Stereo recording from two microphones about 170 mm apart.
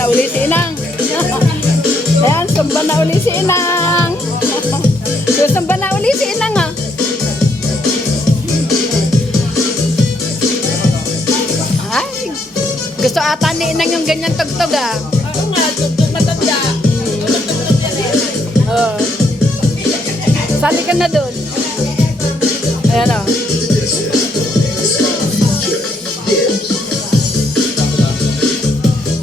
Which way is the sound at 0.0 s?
10° left (ahead or behind).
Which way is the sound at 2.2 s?
15° left (ahead or behind).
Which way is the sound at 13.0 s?
Centre (ahead or behind).